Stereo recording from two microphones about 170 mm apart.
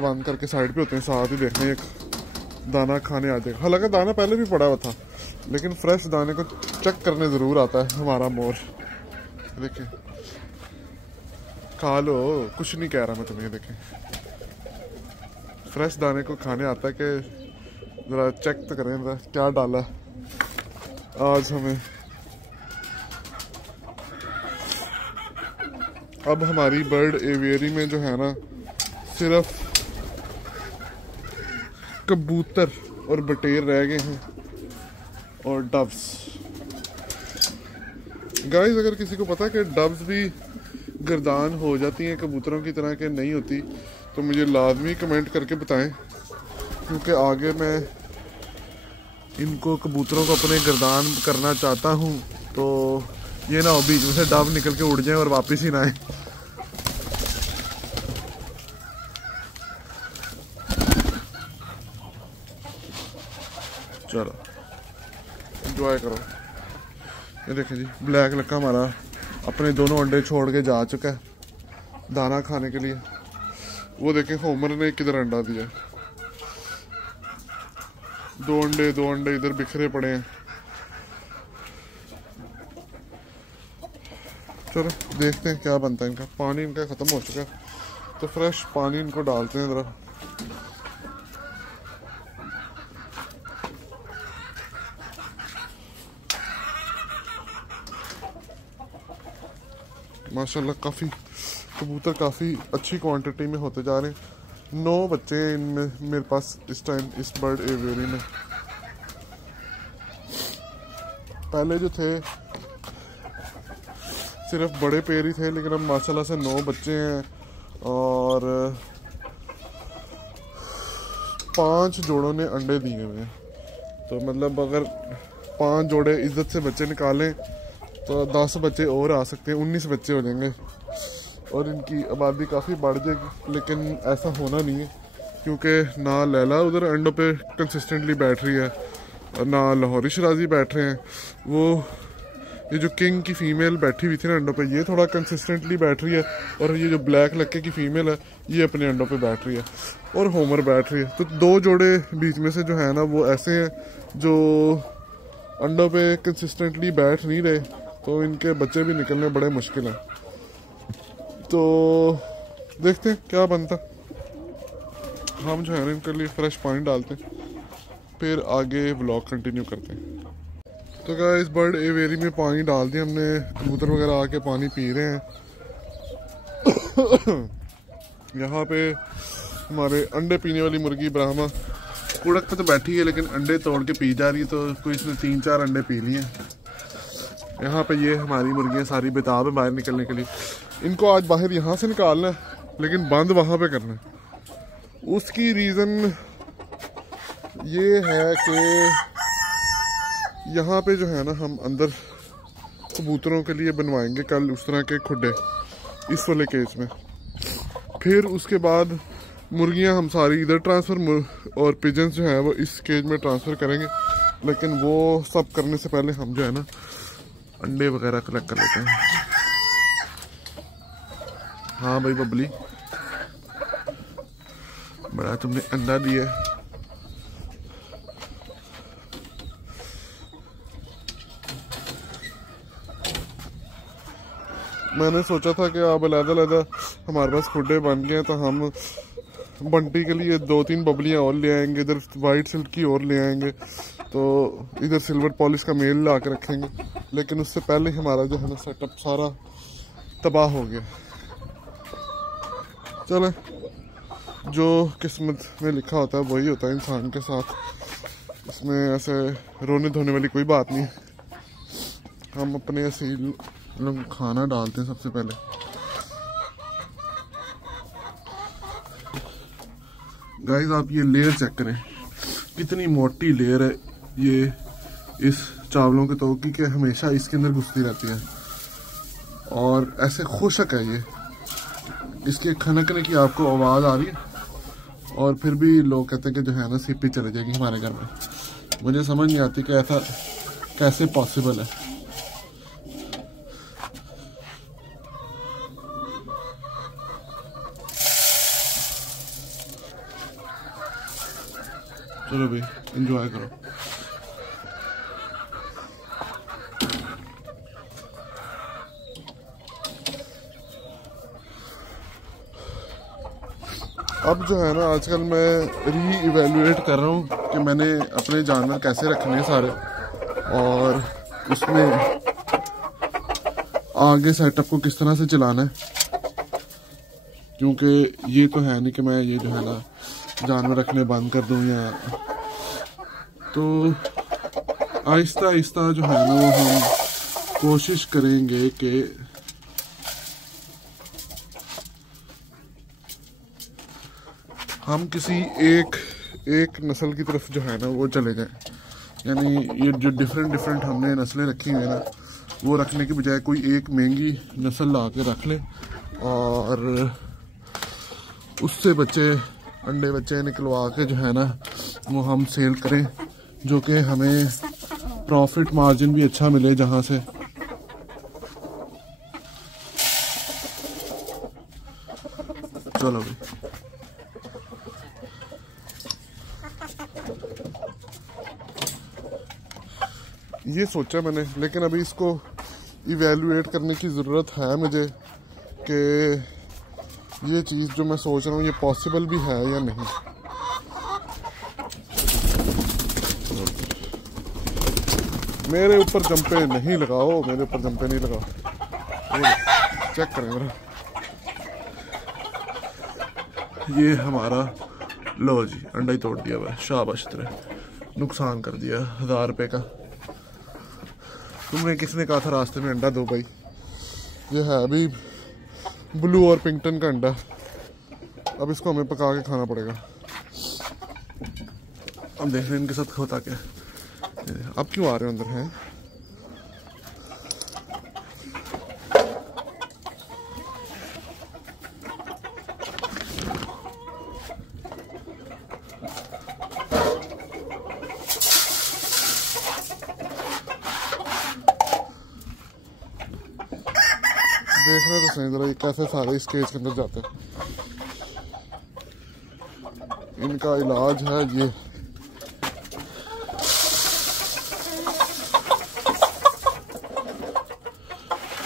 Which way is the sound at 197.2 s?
20° right (ahead or behind).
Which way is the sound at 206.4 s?
15° right (ahead or behind).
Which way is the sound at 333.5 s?
30° right (ahead or behind).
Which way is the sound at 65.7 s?
5° right (ahead or behind).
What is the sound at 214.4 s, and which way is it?
A man's voice, 15° right (ahead or behind).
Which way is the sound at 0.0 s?
25° right (ahead or behind).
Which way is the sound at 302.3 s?
45° right (ahead or behind).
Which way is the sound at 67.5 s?
10° right (ahead or behind).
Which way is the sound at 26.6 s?
Centre (ahead or behind).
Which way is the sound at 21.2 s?
20° right (ahead or behind).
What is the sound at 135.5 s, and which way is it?
A man's voice, 10° right (ahead or behind).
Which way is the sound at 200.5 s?
20° right (ahead or behind).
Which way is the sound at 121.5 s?
20° right (ahead or behind).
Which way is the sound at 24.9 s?
55° right (ahead or behind).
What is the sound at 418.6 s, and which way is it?
Speech, 20° right (ahead or behind).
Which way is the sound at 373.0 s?
25° right (ahead or behind).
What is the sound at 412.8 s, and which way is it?
Speech, 15° right (ahead or behind).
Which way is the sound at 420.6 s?
30° right (ahead or behind).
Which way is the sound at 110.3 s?
15° right (ahead or behind).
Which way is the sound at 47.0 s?
20° right (ahead or behind).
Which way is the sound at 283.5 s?
5° right (ahead or behind).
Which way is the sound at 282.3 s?
25° right (ahead or behind).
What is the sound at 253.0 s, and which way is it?
Speech, 15° right (ahead or behind).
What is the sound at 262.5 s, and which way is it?
Speech, 20° right (ahead or behind).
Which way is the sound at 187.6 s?
10° right (ahead or behind).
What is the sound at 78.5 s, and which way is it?
Speech, 5° right (ahead or behind).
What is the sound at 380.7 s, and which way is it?
Speech, 15° right (ahead or behind).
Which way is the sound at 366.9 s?
40° right (ahead or behind).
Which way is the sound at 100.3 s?
5° right (ahead or behind).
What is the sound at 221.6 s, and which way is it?
Speech, 10° right (ahead or behind).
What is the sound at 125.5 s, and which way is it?
Speech, 20° right (ahead or behind).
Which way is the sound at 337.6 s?
35° right (ahead or behind).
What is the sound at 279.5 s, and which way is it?
Speech, 25° right (ahead or behind).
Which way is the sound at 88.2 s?
10° right (ahead or behind).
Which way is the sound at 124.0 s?
10° right (ahead or behind).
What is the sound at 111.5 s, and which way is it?
Speech, 25° right (ahead or behind).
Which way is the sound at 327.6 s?
35° right (ahead or behind).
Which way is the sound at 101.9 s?
15° right (ahead or behind).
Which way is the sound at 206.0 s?
15° right (ahead or behind).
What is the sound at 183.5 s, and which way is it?
Speech, centre (ahead or behind).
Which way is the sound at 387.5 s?
25° right (ahead or behind).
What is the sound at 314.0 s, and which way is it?
Speech, 25° right (ahead or behind).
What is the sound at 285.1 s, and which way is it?
Speech, 25° right (ahead or behind).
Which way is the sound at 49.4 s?
15° right (ahead or behind).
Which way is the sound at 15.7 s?
10° right (ahead or behind).